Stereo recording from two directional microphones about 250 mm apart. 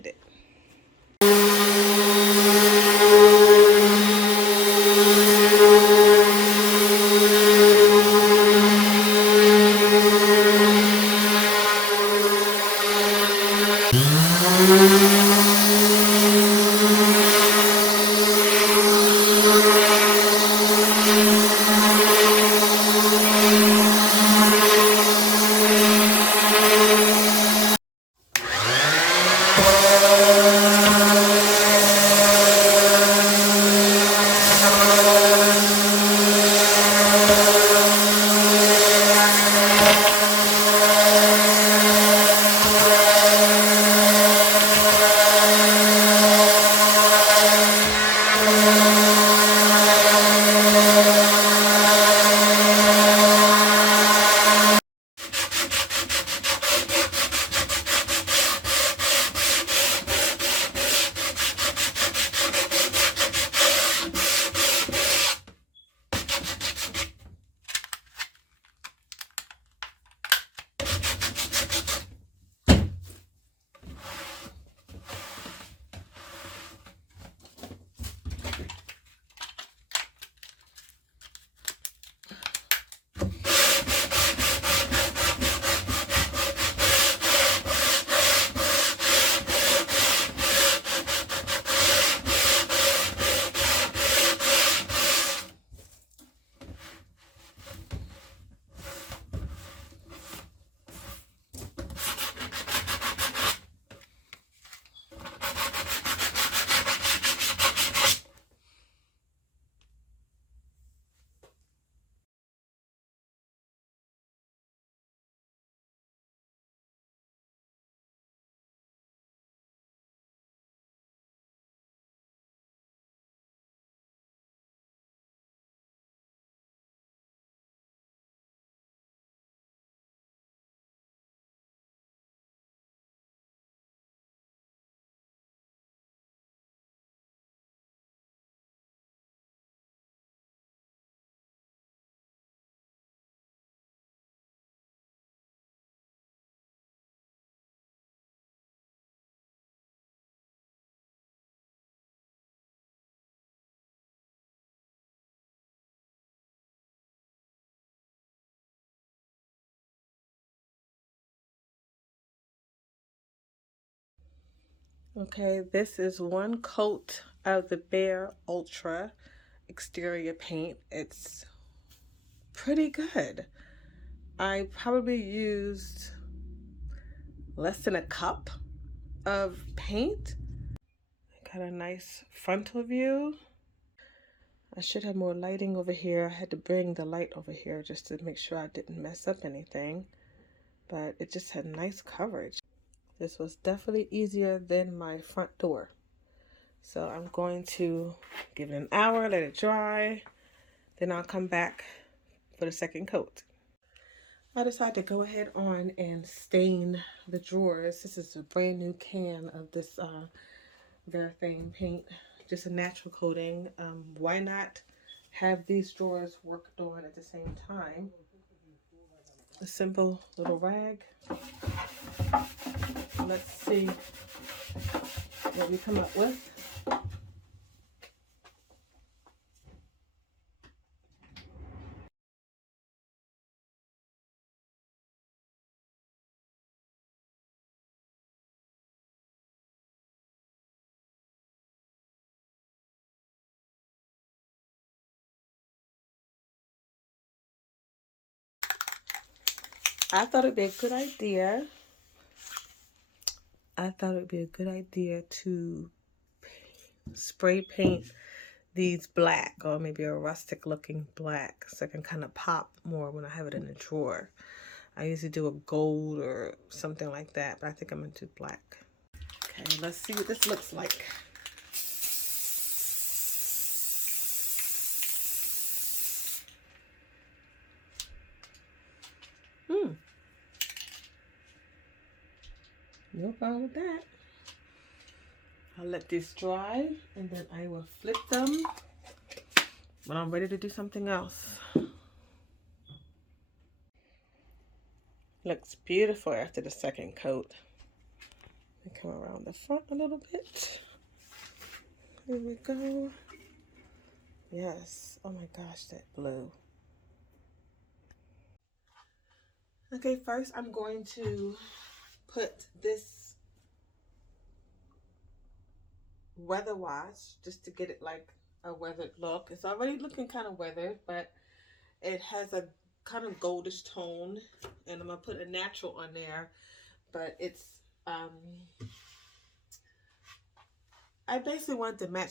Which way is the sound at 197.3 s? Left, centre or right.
Centre.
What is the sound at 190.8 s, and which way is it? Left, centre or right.
Speech, centre.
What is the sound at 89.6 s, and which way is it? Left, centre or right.
Wood, centre.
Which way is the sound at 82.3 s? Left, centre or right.
Left.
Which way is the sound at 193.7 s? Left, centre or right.
Centre.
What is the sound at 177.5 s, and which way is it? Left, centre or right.
Speech, centre.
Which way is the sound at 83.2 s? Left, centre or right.
Centre.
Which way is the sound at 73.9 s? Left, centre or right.
Centre.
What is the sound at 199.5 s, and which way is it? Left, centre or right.
Speech, centre.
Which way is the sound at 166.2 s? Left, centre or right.
Centre.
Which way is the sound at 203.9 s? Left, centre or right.
Centre.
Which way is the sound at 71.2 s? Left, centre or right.
Centre.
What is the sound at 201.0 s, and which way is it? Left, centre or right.
Speech, centre.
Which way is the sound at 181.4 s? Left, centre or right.
Centre.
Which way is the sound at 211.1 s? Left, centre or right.
Right.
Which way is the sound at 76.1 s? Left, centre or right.
Centre.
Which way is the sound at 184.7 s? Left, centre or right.
Centre.